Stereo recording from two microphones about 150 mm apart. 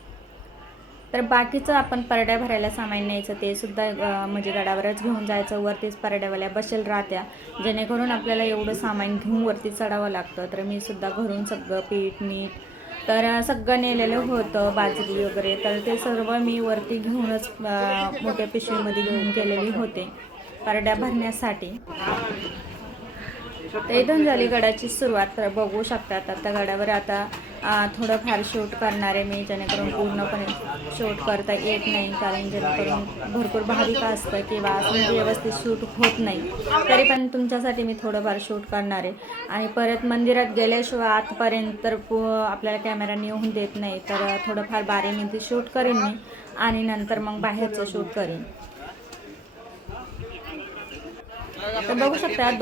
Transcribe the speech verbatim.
तर बाकीचं आपण परड्या भरायला सामान न्यायचं ते सुद्धा म्हणजे गडावरच घेऊन जायचं. वरतीच परड्यावाल्या बसेल राहत्या, जेणेकरून आपल्याला एवढं सामान घेऊन वरती चढावं लागतं. तर मी सुद्धा घरून सगळं पीठ मीठ तर सगळं नेलेलं होतं, बाजरी वगैरे, तर ते सर्व मी वरती घेऊनच मोठ्या पिशवीमध्ये घेऊन गेलेली होते परड्या भरण्यासाठी. तर इथून झाली गडाची सुरुवात. तर बघू शकतात आता गडावर आता थोडंफार शूट करणार आहे मी, जेणेकरून पूर्णपणे शूट करता येत नाही, कारण जेणेकरून भरपूर भाविक असतं किंवा असं व्यवस्थित शूट होत नाही. तरी पण तुमच्यासाठी मी थोडंफार शूट करणार आहे. आणि परत मंदिरात गेल्याशिवाय आतपर्यंत तर आपल्याला कॅमेरा नेऊन देत नाही, तर थोडंफार बारीमध्ये शूट करेन मी आणि नंतर मग बाहेरचं शूट करेन. तर बघू शकता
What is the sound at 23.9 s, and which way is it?
A woman's voice, 15° right (ahead or behind).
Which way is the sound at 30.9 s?
15° right (ahead or behind).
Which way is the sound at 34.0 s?
15° right (ahead or behind).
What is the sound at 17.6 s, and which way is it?
A woman's voice, 15° right (ahead or behind).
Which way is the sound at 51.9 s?
15° right (ahead or behind).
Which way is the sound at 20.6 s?
15° right (ahead or behind).